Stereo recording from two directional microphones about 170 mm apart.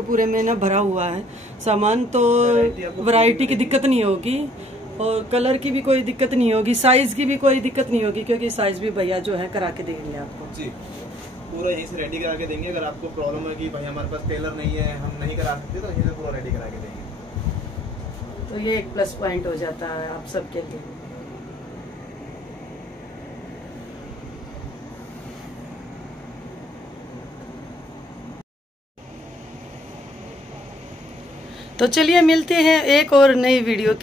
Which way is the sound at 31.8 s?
Centre (ahead or behind).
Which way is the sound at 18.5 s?
25° left (ahead or behind).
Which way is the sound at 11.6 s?
50° right (ahead or behind).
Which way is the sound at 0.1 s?
50° right (ahead or behind).